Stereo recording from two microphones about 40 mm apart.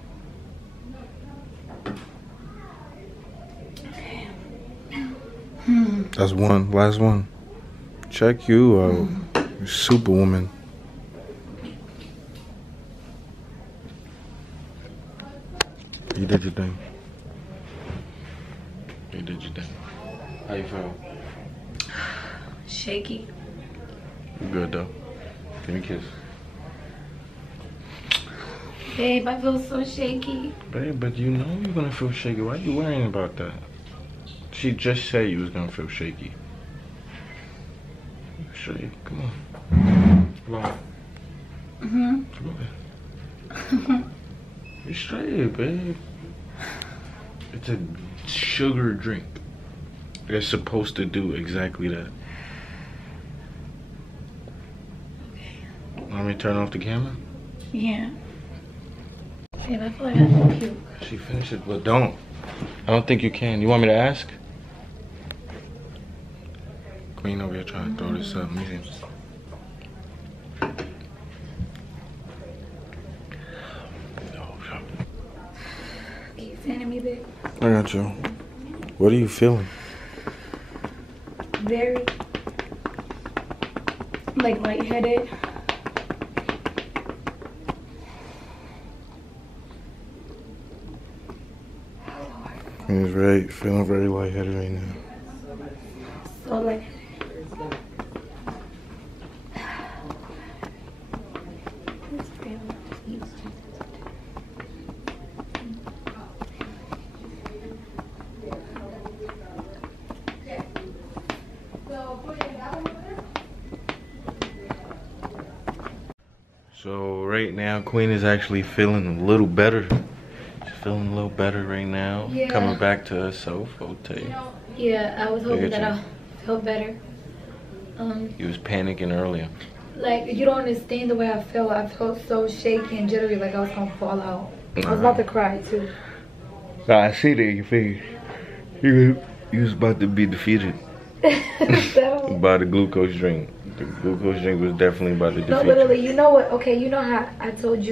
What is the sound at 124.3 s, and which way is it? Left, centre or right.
A woman's voice, centre.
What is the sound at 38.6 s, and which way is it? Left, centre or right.
Speech, centre.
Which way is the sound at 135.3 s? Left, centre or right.
Centre.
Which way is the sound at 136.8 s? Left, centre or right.
Centre.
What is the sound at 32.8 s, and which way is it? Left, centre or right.
Speech, centre.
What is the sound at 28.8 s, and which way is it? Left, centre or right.
A woman's voice, centre.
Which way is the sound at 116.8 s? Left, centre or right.
Centre.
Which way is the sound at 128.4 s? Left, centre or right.
Centre.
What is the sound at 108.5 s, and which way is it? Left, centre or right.
Clip-clop, centre.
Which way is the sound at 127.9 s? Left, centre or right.
Centre.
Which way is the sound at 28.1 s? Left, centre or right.
Centre.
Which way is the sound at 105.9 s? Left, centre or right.
Centre.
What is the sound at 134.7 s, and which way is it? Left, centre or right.
A man's voice, centre.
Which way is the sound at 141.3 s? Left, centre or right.
Centre.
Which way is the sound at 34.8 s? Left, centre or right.
Left.